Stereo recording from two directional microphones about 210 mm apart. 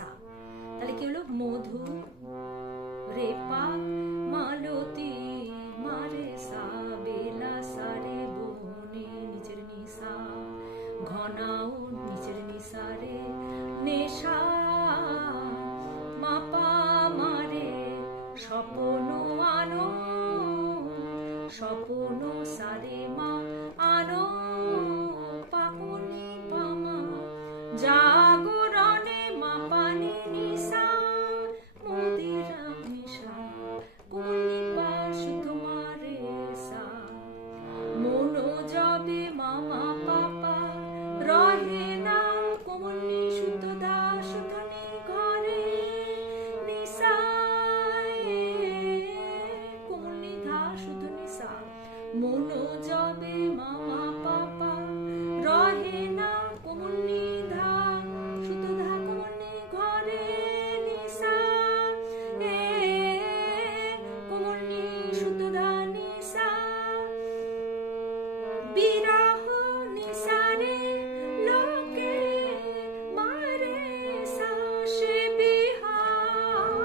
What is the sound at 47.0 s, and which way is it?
A capella, 50° right (ahead or behind).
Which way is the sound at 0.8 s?
50° right (ahead or behind).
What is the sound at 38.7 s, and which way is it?
Music, 50° right (ahead or behind).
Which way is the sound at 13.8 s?
50° right (ahead or behind).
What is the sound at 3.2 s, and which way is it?
Music, 50° right (ahead or behind).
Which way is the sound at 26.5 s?
50° right (ahead or behind).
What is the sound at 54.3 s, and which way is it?
Music, 50° right (ahead or behind).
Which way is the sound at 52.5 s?
50° right (ahead or behind).